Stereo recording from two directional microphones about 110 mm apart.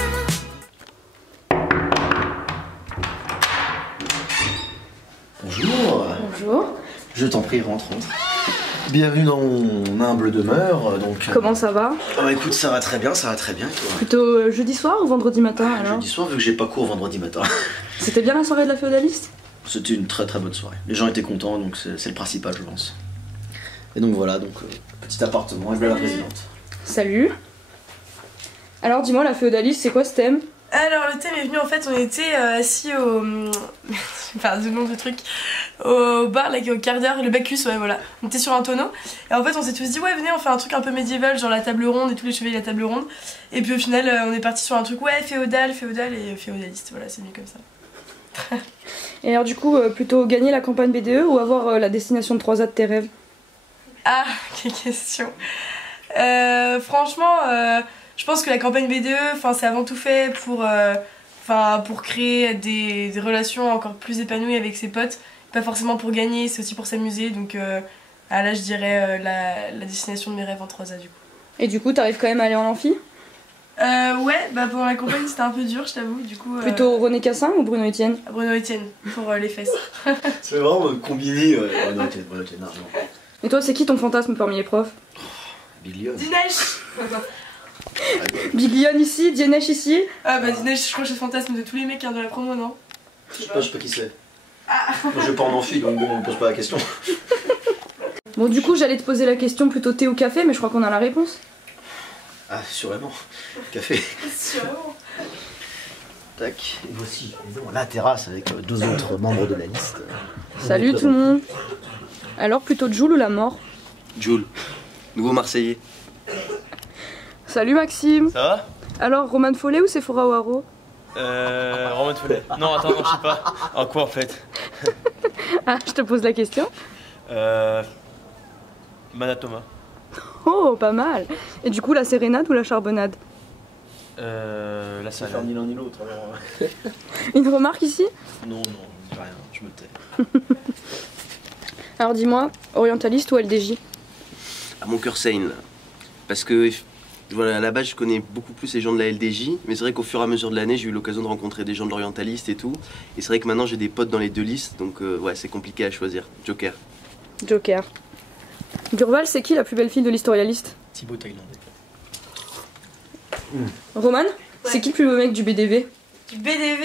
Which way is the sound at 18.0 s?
20° right (ahead or behind).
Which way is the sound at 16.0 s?
5° left (ahead or behind).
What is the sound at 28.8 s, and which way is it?
Speech, 5° right (ahead or behind).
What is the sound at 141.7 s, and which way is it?
Speech, 5° left (ahead or behind).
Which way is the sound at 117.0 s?
5° right (ahead or behind).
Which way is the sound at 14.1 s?
10° right (ahead or behind).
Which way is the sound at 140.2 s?
10° right (ahead or behind).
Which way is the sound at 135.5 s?
10° right (ahead or behind).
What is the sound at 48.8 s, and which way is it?
Speech, 15° right (ahead or behind).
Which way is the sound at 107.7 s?
Centre (ahead or behind).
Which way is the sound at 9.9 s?
30° left (ahead or behind).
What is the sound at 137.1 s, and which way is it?
Speech, 30° right (ahead or behind).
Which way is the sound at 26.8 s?
5° right (ahead or behind).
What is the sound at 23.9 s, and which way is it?
Speech, 45° right (ahead or behind).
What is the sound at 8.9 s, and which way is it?
A man's voice, 35° left (ahead or behind).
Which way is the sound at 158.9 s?
15° right (ahead or behind).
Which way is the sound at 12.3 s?
5° left (ahead or behind).